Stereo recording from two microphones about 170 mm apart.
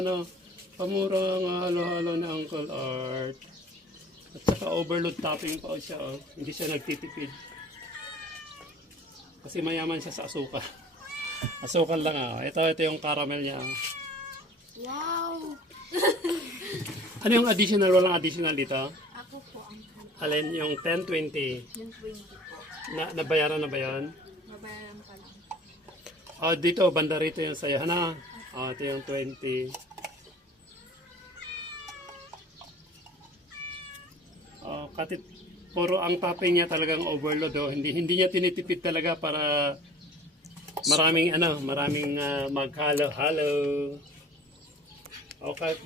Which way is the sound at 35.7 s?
20° right (ahead or behind).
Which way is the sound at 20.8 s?
10° right (ahead or behind).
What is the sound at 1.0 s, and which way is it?
Speech, 20° right (ahead or behind).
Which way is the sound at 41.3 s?
20° right (ahead or behind).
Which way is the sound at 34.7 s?
40° right (ahead or behind).